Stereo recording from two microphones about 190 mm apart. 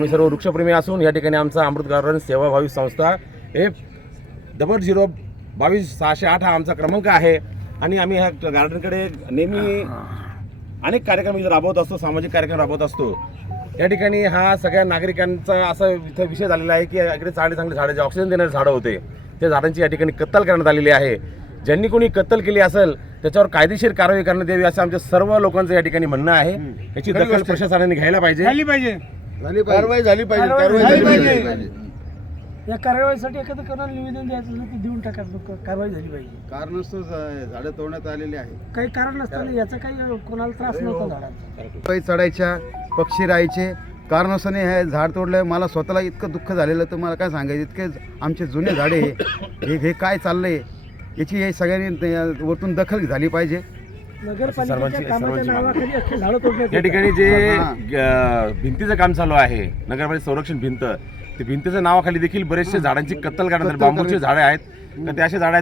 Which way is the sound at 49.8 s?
5° right (ahead or behind).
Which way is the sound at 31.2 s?
50° right (ahead or behind).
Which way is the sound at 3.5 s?
50° right (ahead or behind).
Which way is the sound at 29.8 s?
35° right (ahead or behind).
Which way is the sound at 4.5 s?
60° right (ahead or behind).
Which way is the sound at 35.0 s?
50° right (ahead or behind).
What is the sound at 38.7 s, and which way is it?
Speech, 65° right (ahead or behind).